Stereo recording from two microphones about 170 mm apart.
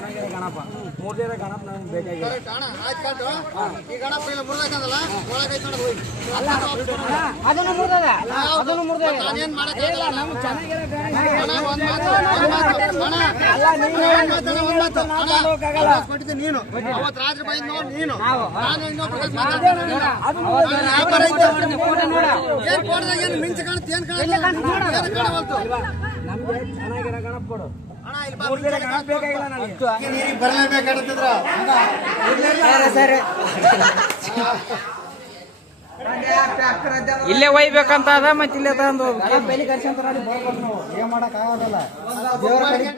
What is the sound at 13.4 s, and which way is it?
Speech, 50° left (ahead or behind).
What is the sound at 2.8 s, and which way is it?
Speech, 15° left (ahead or behind).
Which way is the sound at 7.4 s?
30° left (ahead or behind).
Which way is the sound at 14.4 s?
25° left (ahead or behind).